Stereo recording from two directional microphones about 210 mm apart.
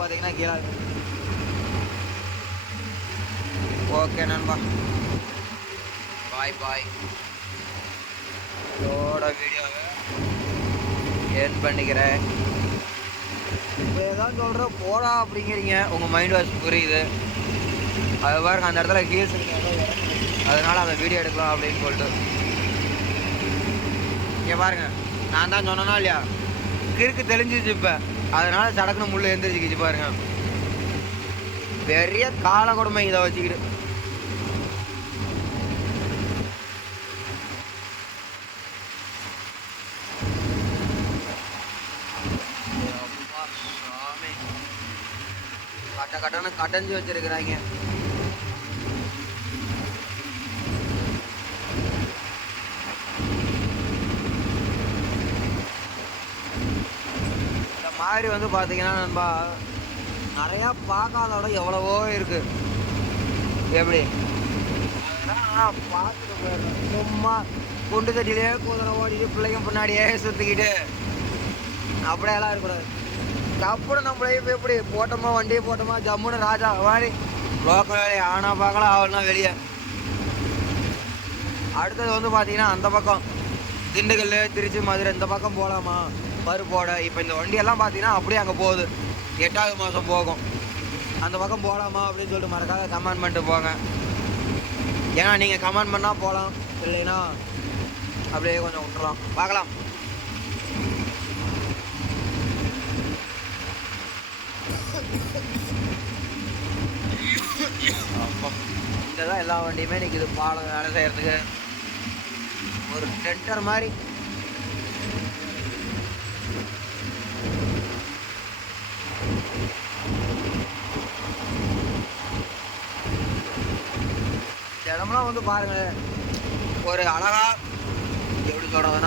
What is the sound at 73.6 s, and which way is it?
Speech, 20° left (ahead or behind).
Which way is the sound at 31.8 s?
10° left (ahead or behind).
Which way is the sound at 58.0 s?
10° left (ahead or behind).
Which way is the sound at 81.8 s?
15° left (ahead or behind).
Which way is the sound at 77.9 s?
5° left (ahead or behind).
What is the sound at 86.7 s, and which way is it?
Speech, 10° left (ahead or behind).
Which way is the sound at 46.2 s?
15° left (ahead or behind).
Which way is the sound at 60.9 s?
30° left (ahead or behind).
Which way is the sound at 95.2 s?
5° left (ahead or behind).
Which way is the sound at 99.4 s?
10° left (ahead or behind).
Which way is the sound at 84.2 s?
10° left (ahead or behind).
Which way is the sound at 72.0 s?
15° left (ahead or behind).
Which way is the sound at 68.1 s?
10° left (ahead or behind).